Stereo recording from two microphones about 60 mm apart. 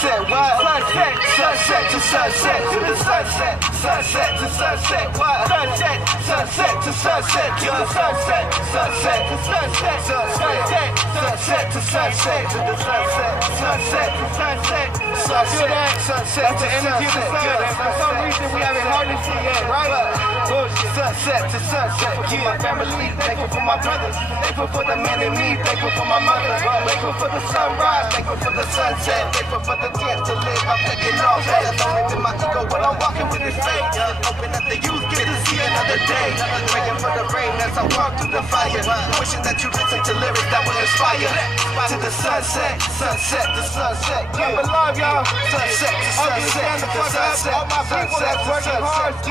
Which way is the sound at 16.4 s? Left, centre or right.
Right.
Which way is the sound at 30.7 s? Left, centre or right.
Centre.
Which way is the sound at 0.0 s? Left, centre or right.
Right.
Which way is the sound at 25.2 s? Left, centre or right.
Right.